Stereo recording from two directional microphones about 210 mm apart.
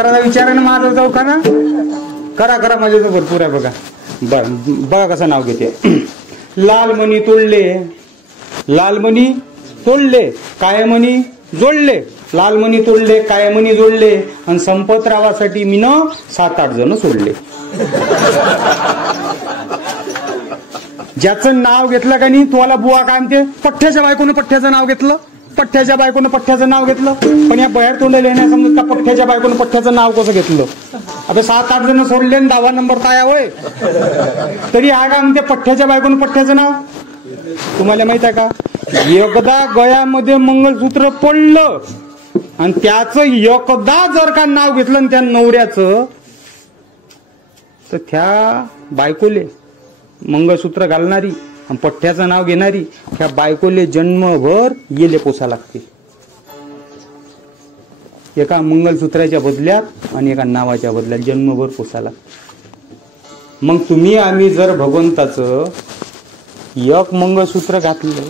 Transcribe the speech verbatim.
विचारा ना माझं चौकाना करा करा माझे तो भरपूर आहे बघा. बर बघा कसं नाव घेते. लालमणी तोडले, लालमणी तोडले, कायमणी जोडले. लालमणी तोडले, कायमणी जोडले आणि संपतरावासाठी मी न सात आठ जण सोडले. ज्याचं नाव घेतलं का नाही तुम्हाला बुवा काय म्हणते, पठ्ठ्याच्या बायकोनं पठ्ठ्याचं नाव घेतलं, पठ्ठ्याच्या बायकोनं पठ्ठ्याचं नाव घेतलं. पण या बाहेर तोंडाला नाही समजत का पठ्ठ्याच्या बायकोनं पठ्ठ्याचं नाव कसं घेतलं. आता सात आठ जण सोडले आणि दहावा नंबर ताया होय तरी हा का म्हणते पठ्ठ्याच्या बायकोनं पठ्ठ्याचं नाव. तुम्हाला माहित आहे का, एकदा गळ्यामध्ये मंगलसूत्र पडलं आणि त्याचं एकदा जर का नाव घेतलं आणि त्या नवऱ्याचं तर त्या बायकोले मंगळसूत्र घालणारी आणि पठ्ठ्याचं नाव घेणारी त्या बायकोले जन्मभर येले पोसा लागते. एका मंगलसूत्राच्या बदल्यात आणि एका नावाच्या बदल्यात जन्मभर पोसा लागते. मग तुम्ही आम्ही जर भगवंताचं एक मंगळसूत्र घातलं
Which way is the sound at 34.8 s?
35° right (ahead or behind).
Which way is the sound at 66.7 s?
25° right (ahead or behind).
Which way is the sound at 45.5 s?
40° right (ahead or behind).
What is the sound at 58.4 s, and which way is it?
A man's voice, 45° right (ahead or behind).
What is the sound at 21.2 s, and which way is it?
A man's voice, 40° right (ahead or behind).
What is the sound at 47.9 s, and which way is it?
Speech, 40° right (ahead or behind).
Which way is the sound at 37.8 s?
35° right (ahead or behind).